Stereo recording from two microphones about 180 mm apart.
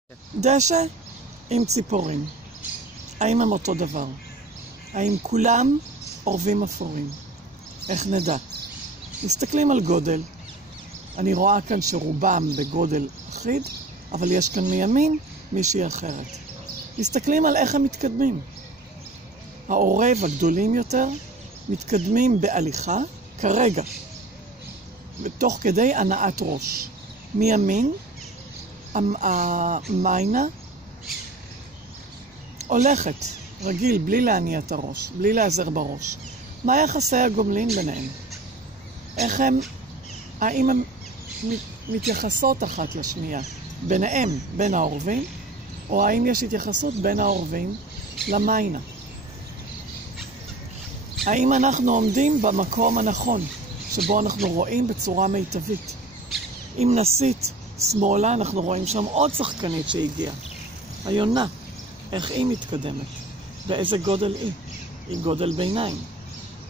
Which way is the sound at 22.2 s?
40° right (ahead or behind).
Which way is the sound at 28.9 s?
45° right (ahead or behind).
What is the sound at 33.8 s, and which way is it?
Speech, 55° right (ahead or behind).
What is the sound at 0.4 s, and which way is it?
Speech, 40° right (ahead or behind).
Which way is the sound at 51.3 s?
45° right (ahead or behind).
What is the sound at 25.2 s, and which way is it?
Speech, 45° right (ahead or behind).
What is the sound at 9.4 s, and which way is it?
Speech, 40° right (ahead or behind).